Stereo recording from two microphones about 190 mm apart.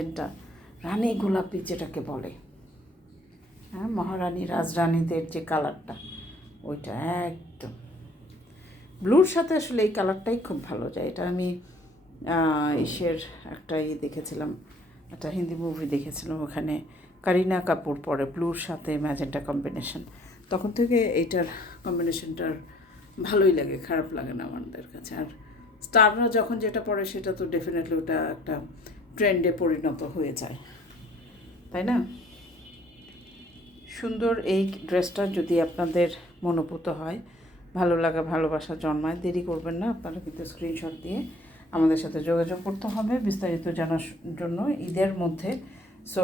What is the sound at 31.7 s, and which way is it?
Speech, 5° left (ahead or behind).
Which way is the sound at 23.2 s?
55° left (ahead or behind).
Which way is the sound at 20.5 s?
35° left (ahead or behind).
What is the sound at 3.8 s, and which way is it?
Speech, 5° left (ahead or behind).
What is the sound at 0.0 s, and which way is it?
A woman's voice, centre (ahead or behind).